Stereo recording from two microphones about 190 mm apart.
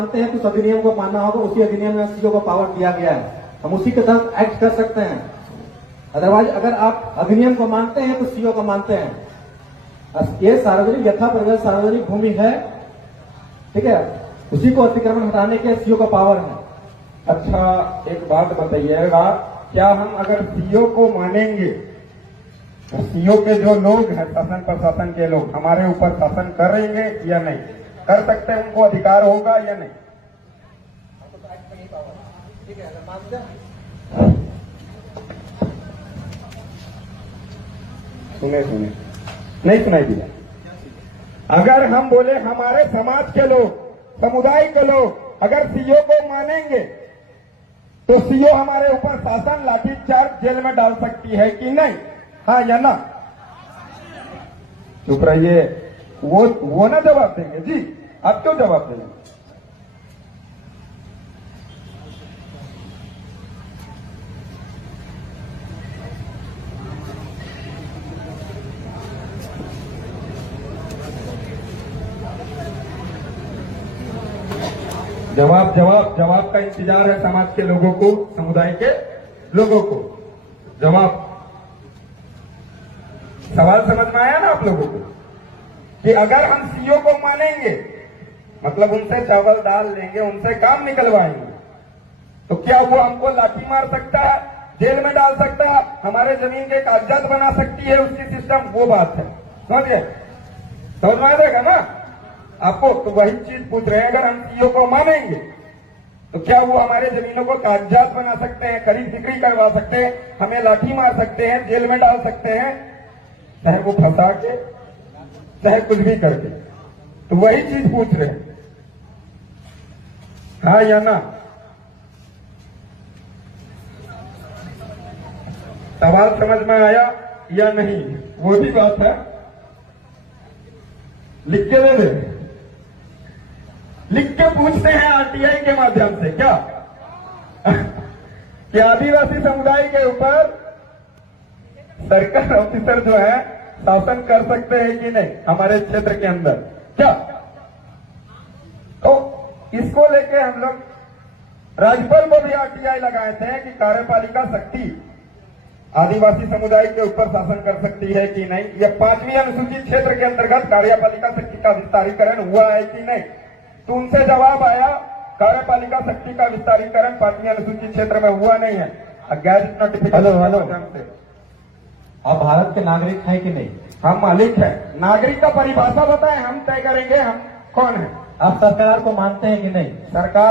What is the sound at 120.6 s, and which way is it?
A man's voice, 65° right (ahead or behind).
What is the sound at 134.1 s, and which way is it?
A woman's voice, 45° right (ahead or behind).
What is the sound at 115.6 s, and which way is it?
A man's voice, 50° right (ahead or behind).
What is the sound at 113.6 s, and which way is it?
A man's voice, 45° right (ahead or behind).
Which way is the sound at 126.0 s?
60° right (ahead or behind).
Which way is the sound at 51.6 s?
30° right (ahead or behind).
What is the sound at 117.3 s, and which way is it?
A man's voice, 45° right (ahead or behind).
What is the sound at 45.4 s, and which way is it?
A man's voice, 40° right (ahead or behind).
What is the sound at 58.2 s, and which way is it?
A man's voice, 20° right (ahead or behind).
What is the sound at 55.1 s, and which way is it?
A man's voice, 20° right (ahead or behind).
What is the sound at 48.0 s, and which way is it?
A man's voice, 45° right (ahead or behind).